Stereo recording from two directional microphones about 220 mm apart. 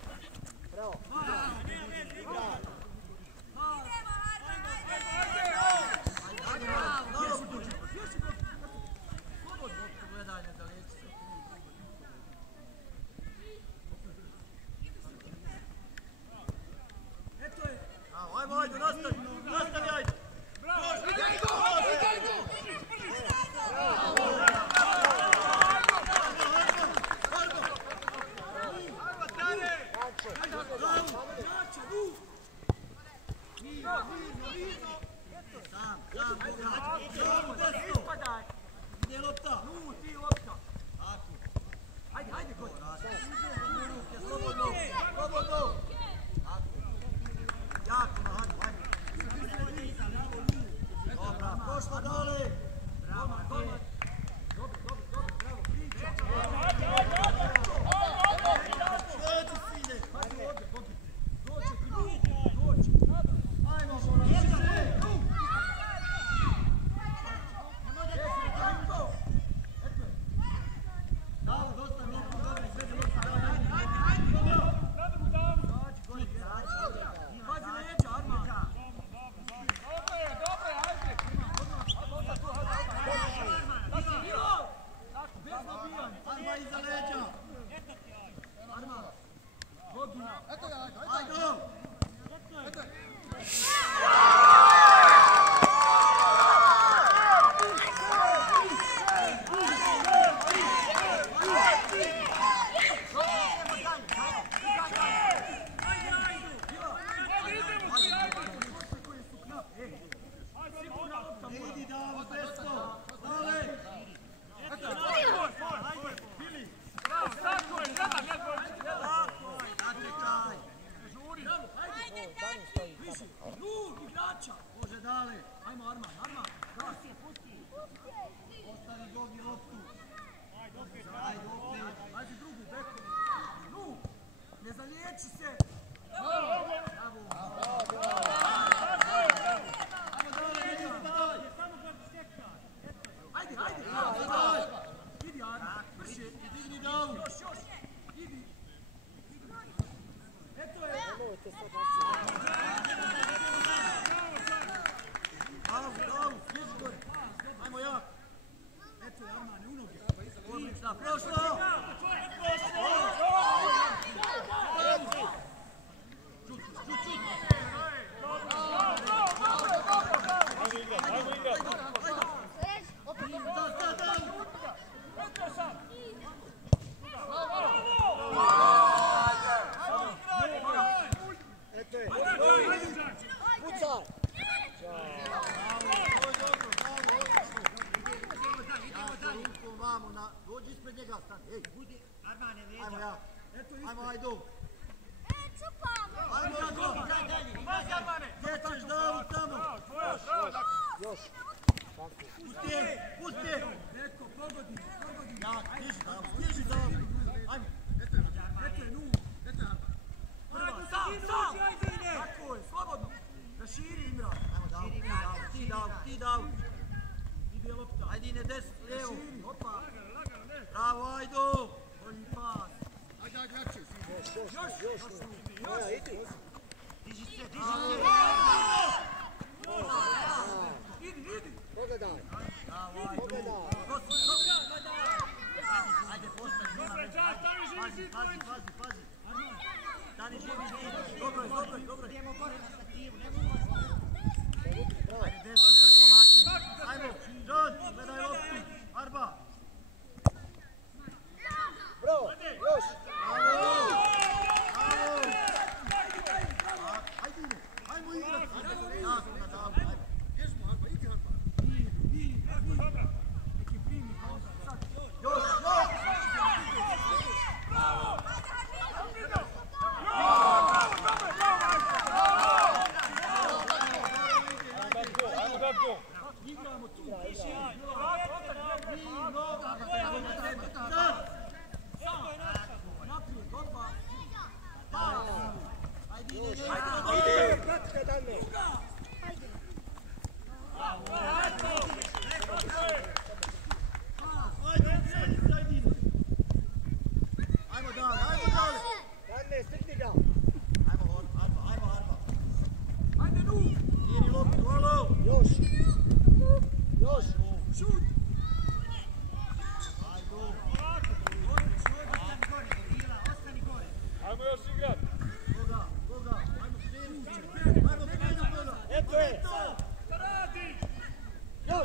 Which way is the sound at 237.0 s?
50° right (ahead or behind).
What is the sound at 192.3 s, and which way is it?
A man's voice, 35° right (ahead or behind).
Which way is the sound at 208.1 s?
40° right (ahead or behind).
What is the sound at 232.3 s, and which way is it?
Clip-clop, 5° right (ahead or behind).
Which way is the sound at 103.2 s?
35° right (ahead or behind).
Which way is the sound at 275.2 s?
30° right (ahead or behind).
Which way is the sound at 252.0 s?
30° right (ahead or behind).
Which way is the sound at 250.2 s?
15° right (ahead or behind).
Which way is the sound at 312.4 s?
50° right (ahead or behind).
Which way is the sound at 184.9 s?
30° right (ahead or behind).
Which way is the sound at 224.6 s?
5° left (ahead or behind).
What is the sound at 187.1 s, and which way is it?
Run, 40° right (ahead or behind).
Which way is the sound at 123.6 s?
30° left (ahead or behind).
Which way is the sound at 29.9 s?
35° left (ahead or behind).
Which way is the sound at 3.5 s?
45° right (ahead or behind).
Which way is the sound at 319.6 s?
45° right (ahead or behind).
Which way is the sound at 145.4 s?
10° left (ahead or behind).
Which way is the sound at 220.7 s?
5° left (ahead or behind).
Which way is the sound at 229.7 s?
40° right (ahead or behind).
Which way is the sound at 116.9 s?
Centre (ahead or behind).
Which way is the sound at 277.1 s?
35° right (ahead or behind).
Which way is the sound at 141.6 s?
40° right (ahead or behind).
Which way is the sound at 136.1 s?
25° right (ahead or behind).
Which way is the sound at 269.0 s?
10° right (ahead or behind).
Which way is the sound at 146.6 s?
20° left (ahead or behind).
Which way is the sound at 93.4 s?
5° right (ahead or behind).